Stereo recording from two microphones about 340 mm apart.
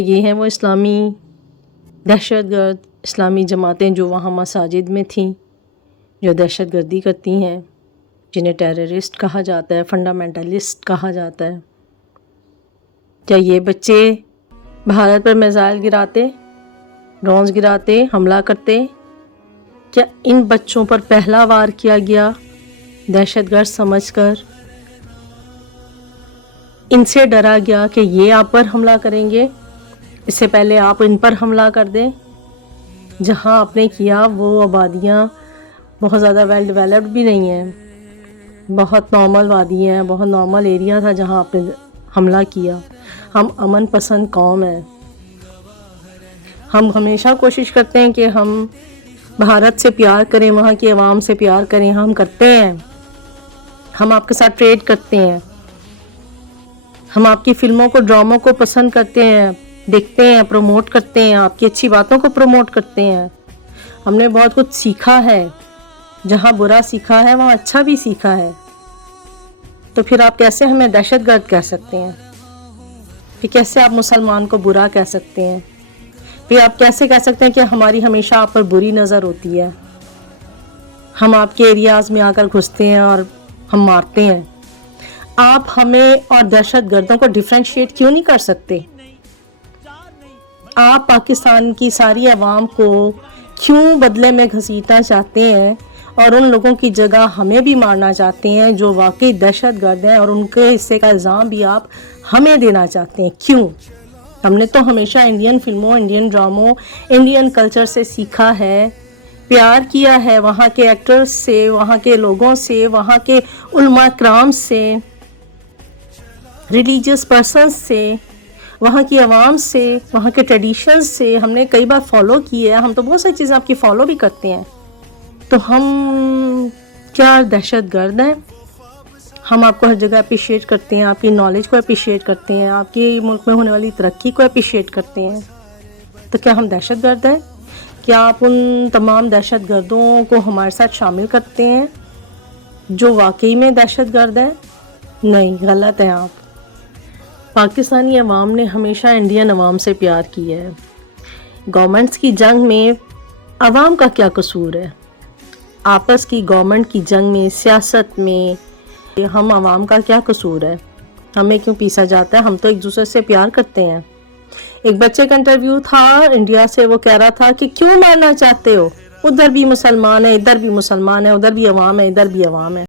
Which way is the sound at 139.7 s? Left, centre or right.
Right.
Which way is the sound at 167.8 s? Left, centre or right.
Right.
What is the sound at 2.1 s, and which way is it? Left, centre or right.
A woman's voice, centre.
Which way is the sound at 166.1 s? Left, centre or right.
Right.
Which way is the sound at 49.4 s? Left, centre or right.
Right.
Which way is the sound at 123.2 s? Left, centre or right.
Centre.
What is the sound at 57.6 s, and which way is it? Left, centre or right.
Speech, right.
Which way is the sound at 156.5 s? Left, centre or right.
Right.